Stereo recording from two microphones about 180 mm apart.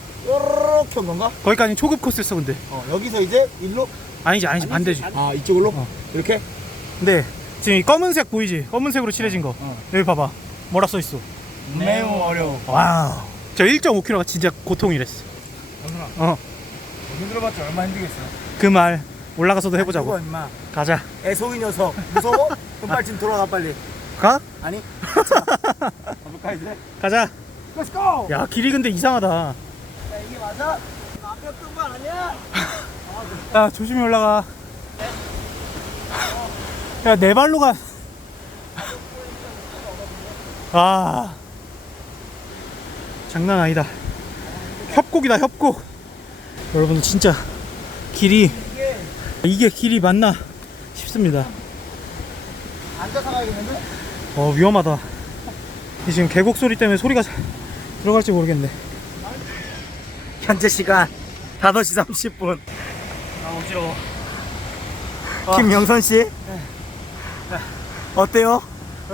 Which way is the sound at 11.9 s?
45° right (ahead or behind).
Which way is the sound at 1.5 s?
5° left (ahead or behind).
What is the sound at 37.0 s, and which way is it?
Speech, 15° left (ahead or behind).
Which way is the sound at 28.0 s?
10° left (ahead or behind).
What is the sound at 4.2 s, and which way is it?
Speech, 5° left (ahead or behind).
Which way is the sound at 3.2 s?
40° right (ahead or behind).